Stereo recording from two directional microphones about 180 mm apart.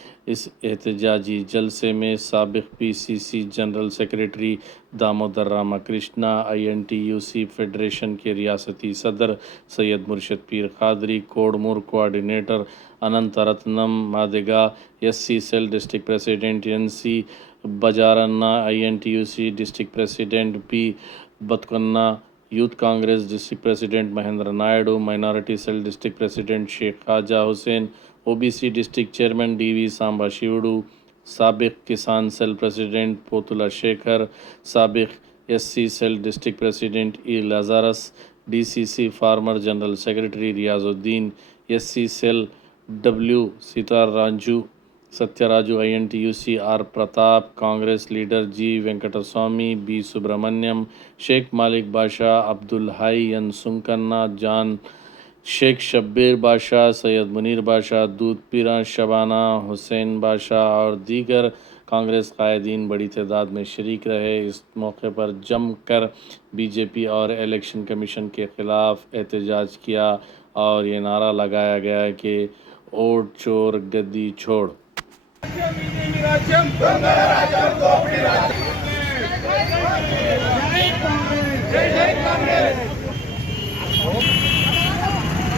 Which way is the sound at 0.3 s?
40° right (ahead or behind).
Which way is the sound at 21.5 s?
35° right (ahead or behind).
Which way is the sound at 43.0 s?
40° right (ahead or behind).